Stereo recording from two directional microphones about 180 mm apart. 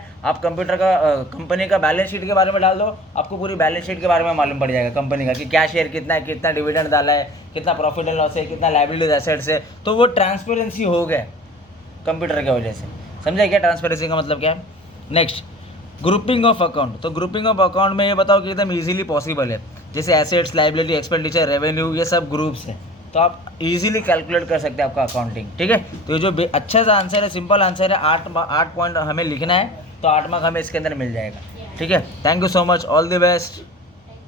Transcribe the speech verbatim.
आप कंप्यूटर का कंपनी का बैलेंस शीट के बारे में डाल दो, आपको पूरी बैलेंस शीट के बारे में मालूम पड़ जाएगा कंपनी का कि क्या शेयर कितना है, कितना डिविडेंड डाला है, कितना प्रॉफिट एंड लॉस है, कितना लायबिलिटीज एसेट्स है। तो वो ट्रांसपेरेंसी हो गया कंप्यूटर की वजह से। समझा क्या ट्रांसपेरेंसी का मतलब क्या है? Next grouping of account. तो ग्रुपिंग ऑफ अकाउंट में ये बताओ कि एकदम ईजिली पॉसिबल है, जैसे एसेट्स, लायबिलिटी, एक्सपेंडिचर, रेवेन्यू, ये सब ग्रुप्स हैं, तो आप इजीली कैलकुलेट कर सकते हैं आपका अकाउंटिंग। ठीक है, तो ये जो अच्छा सा आंसर है, सिंपल आंसर है, आठ आठ पॉइंट हमें लिखना है, तो आठ मार्क हमें इसके अंदर मिल जाएगा। ठीक है, thank you so much, all the best.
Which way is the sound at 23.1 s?
30° left (ahead or behind).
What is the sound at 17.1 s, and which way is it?
A man's voice, 25° left (ahead or behind).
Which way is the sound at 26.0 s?
25° left (ahead or behind).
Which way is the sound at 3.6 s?
5° left (ahead or behind).